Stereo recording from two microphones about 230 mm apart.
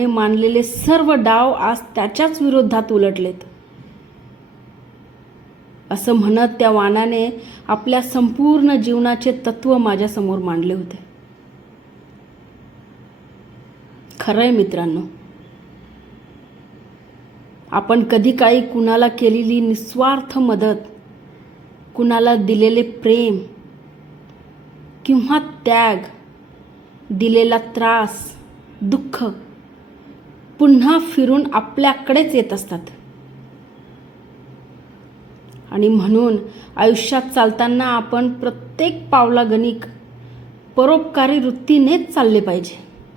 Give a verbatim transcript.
मानलेले सर्व डाव आज त्याच्याच विरोधात उलटलेत. असं म्हणत त्या वानाने आपल्या संपूर्ण जीवनाचे तत्व माझ्यासमोर मांडले होते. खरंय मित्रांनो, आपण कधी काही कुणाला केलेली निस्वार्थ मदत, कुणाला दिलेले प्रेम किंवा त्याग, दिलेला त्रास, दुःख पुन्हा फिरून आपल्याकडेच येत असतात. आणि म्हणून आयुष्यात चालताना आपण प्रत्येक पावलागणिक परोपकारी वृत्तीनेच चालले पाहिजे.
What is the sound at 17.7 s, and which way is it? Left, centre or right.
A woman's voice, centre.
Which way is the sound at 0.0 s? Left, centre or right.
Centre.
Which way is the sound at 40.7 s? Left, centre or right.
Centre.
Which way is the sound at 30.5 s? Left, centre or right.
Centre.